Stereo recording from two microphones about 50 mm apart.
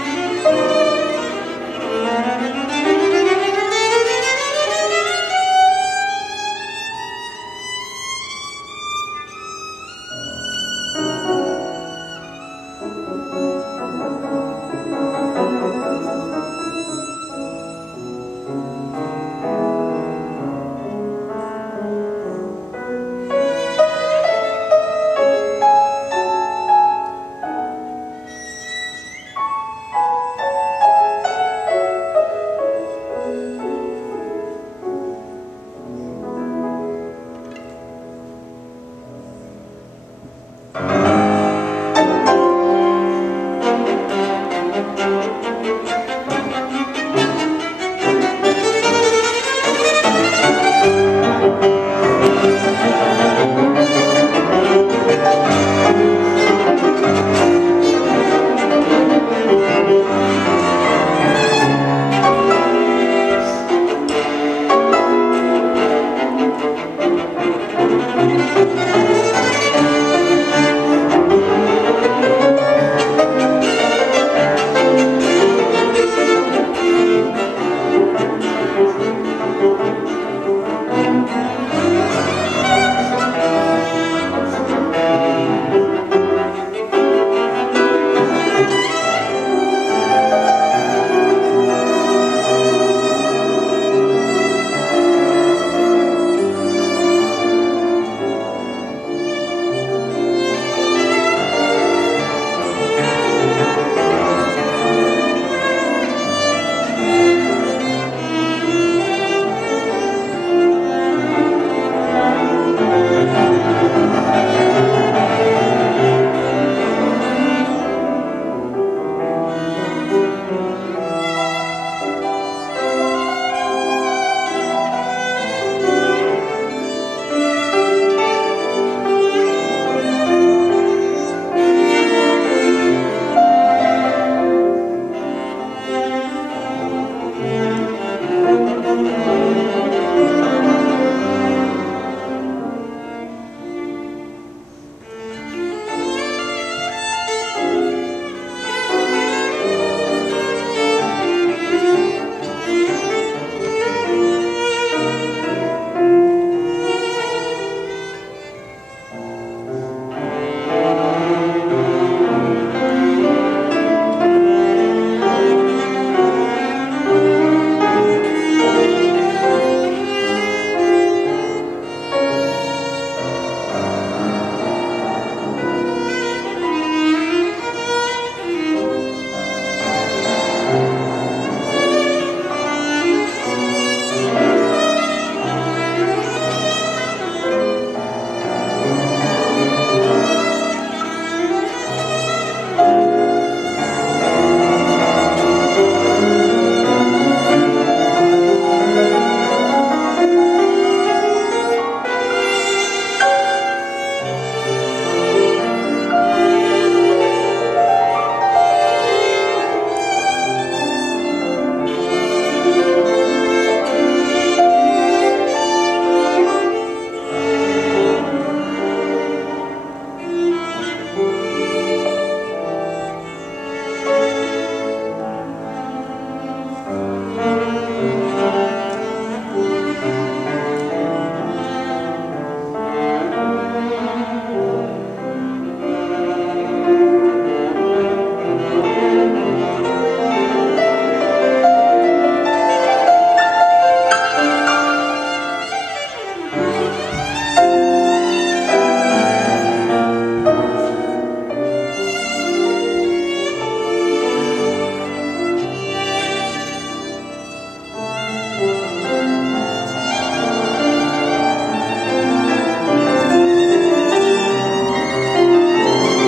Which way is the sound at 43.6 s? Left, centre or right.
Centre.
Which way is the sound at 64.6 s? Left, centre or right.
Centre.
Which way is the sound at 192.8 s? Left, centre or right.
Centre.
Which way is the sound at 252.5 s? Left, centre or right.
Centre.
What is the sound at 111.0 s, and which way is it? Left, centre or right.
Music, centre.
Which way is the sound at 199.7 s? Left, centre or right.
Centre.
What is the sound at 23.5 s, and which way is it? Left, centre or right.
Music, centre.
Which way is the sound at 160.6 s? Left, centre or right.
Centre.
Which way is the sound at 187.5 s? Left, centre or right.
Centre.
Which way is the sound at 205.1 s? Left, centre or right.
Centre.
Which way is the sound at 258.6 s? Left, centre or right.
Centre.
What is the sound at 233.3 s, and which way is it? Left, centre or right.
Cello, left.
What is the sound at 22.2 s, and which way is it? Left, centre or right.
Music, centre.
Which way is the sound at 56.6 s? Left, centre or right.
Left.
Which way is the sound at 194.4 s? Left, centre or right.
Centre.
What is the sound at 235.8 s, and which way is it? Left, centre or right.
Music, centre.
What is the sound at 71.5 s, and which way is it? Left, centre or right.
Music, centre.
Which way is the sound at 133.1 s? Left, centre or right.
Centre.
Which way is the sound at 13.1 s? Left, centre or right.
Centre.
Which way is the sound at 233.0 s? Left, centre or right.
Centre.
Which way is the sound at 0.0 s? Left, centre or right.
Centre.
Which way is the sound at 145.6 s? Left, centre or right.
Centre.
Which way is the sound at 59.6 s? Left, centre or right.
Centre.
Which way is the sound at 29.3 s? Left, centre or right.
Centre.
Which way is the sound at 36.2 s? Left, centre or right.
Centre.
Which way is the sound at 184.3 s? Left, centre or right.
Centre.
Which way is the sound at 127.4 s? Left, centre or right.
Centre.